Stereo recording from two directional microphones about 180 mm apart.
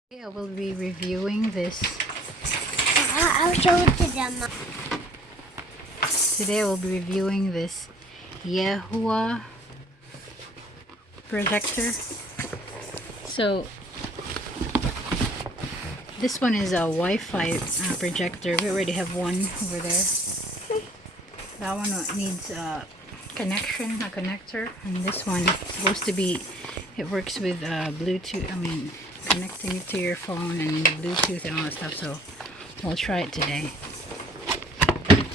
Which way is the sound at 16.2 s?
5° left (ahead or behind).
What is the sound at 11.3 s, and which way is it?
Speech, 10° left (ahead or behind).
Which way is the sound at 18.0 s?
Centre (ahead or behind).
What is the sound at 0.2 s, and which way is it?
Speech, centre (ahead or behind).